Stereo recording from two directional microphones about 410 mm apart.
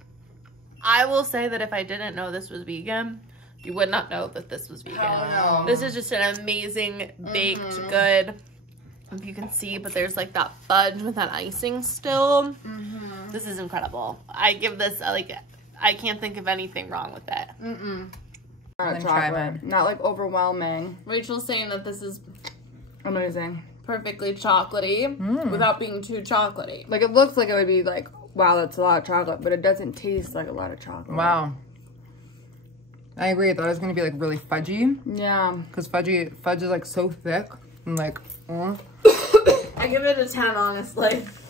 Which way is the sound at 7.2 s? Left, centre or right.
Centre.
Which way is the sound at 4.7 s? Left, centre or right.
Centre.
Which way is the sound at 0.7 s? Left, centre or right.
Centre.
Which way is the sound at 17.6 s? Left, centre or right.
Centre.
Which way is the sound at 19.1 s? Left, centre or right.
Centre.